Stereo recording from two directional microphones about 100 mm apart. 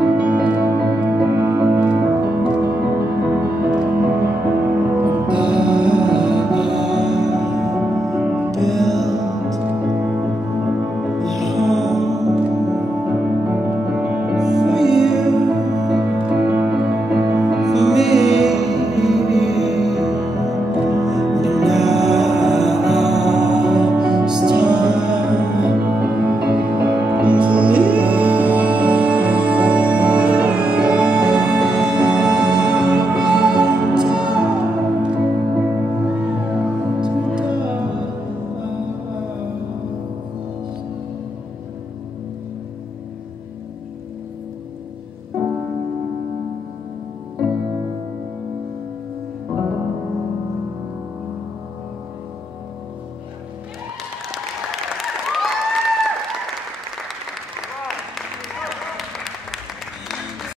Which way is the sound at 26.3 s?
10° right (ahead or behind).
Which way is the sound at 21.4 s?
5° right (ahead or behind).